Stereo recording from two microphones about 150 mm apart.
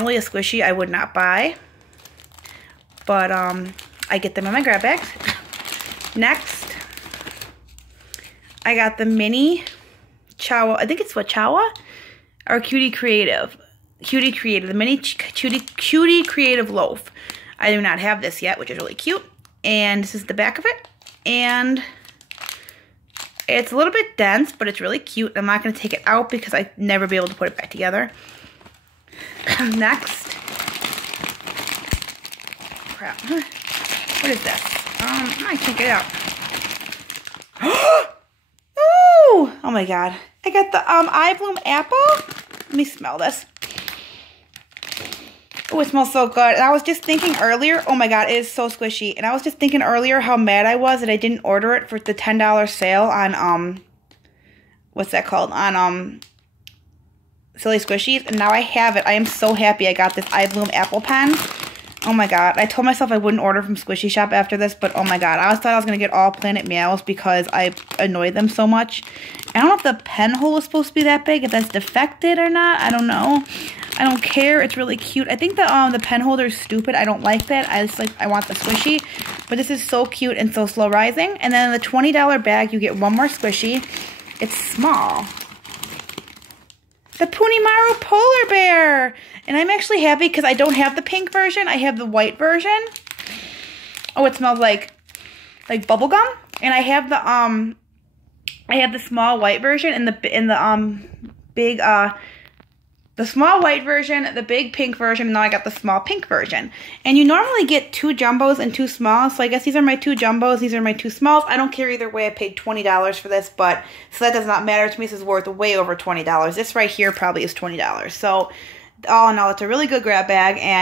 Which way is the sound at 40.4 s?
Centre (ahead or behind).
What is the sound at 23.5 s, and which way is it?
Speech, centre (ahead or behind).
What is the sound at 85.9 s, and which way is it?
Crumpling, 45° left (ahead or behind).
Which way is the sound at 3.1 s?
Centre (ahead or behind).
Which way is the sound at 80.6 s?
5° right (ahead or behind).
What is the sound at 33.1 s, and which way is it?
Crumpling, 75° left (ahead or behind).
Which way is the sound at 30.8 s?
50° left (ahead or behind).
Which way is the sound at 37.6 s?
5° left (ahead or behind).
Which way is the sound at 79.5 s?
5° right (ahead or behind).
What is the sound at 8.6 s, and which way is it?
Speech, centre (ahead or behind).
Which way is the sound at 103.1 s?
Centre (ahead or behind).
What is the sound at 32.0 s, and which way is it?
Crumpling, 90° left.